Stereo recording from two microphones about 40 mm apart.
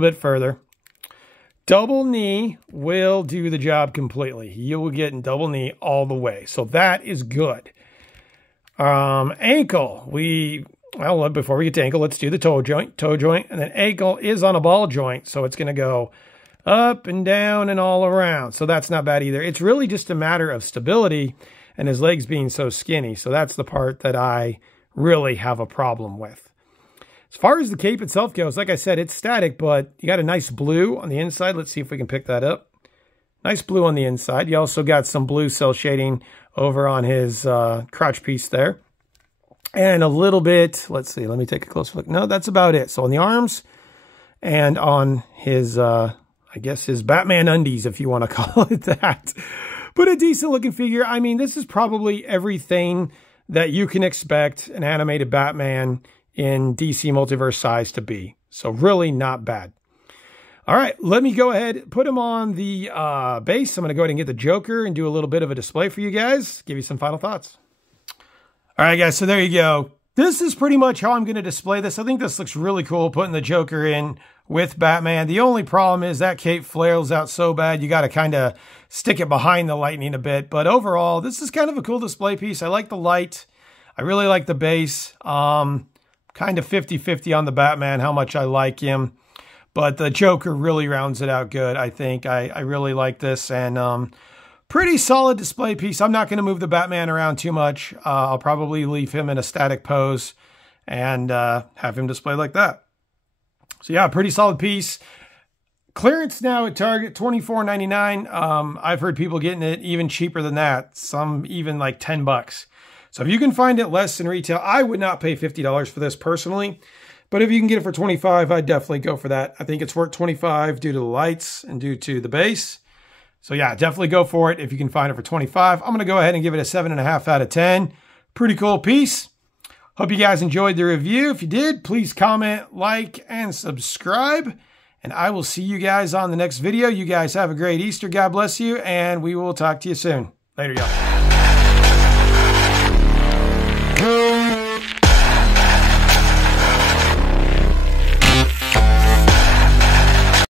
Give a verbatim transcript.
bit further. Double knee will do the job completely. You will get in double knee all the way. So that is good. Um, ankle, we, well, before we get to ankle, let's do the toe joint, toe joint. And then ankle is on a ball joint. So it's going to go up and down and all around. So that's not bad either. It's really just a matter of stability and his legs being so skinny. So that's the part that I really have a problem with. As far as the cape itself goes, like I said, it's static, but you got a nice blue on the inside. Let's see if we can pick that up. Nice blue on the inside. You also got some blue cell shading over on his uh, crotch piece there. And a little bit, let's see, let me take a closer look. No, that's about it. So on the arms and on his, uh, I guess his Batman undies, if you want to call it that. But a decent looking figure. I mean, this is probably everything that you can expect an animated Batman in D C Multiverse size to be. So really not bad. All right, let me go ahead, put him on the uh, base. I'm going to go ahead and get the Joker and do a little bit of a display for you guys. Give you some final thoughts. All right, guys, so there you go. This is pretty much how I'm going to display this. I think this looks really cool, putting the Joker in with Batman. The only problem is that cape flails out so bad, you got to kind of stick it behind the lightning a bit. But overall, this is kind of a cool display piece. I like the light. I really like the base. Um... Kind of fifty fifty on the Batman, how much I like him. But the Joker really rounds it out good, I think. I, I really like this. And um, pretty solid display piece. I'm not going to move the Batman around too much. Uh, I'll probably leave him in a static pose and uh, have him display like that. So yeah, pretty solid piece. Clearance now at Target, twenty-four ninety-nine. Um, I've heard people getting it even cheaper than that. Some even like ten bucks. So if you can find it less in retail, I would not pay fifty dollars for this personally. But if you can get it for twenty-five dollars, I'd definitely go for that. I think it's worth twenty-five dollars due to the lights and due to the base. So yeah, definitely go for it if you can find it for twenty-five dollars. I'm going to go ahead and give it a seven point five out of ten. Pretty cool piece. Hope you guys enjoyed the review. If you did, please comment, like, and subscribe. And I will see you guys on the next video. You guys have a great Easter. God bless you. And we will talk to you soon. Later, y'all.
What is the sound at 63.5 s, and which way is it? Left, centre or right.
Speech, left.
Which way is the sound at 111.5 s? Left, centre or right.
Centre.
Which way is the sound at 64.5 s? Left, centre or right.
Left.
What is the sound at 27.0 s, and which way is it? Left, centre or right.
Speech, left.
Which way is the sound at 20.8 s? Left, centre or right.
Left.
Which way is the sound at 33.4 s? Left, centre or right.
Left.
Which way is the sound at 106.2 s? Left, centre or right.
Right.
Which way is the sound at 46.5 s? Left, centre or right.
Left.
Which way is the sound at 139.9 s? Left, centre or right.
Left.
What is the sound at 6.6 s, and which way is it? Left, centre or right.
Speech, left.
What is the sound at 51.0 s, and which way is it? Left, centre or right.
Speech, left.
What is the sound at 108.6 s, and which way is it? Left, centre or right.
Speech, centre.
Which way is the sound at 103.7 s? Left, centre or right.
Right.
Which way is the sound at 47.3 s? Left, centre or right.
Left.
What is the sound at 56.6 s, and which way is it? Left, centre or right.
Speech, left.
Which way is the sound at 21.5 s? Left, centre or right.
Left.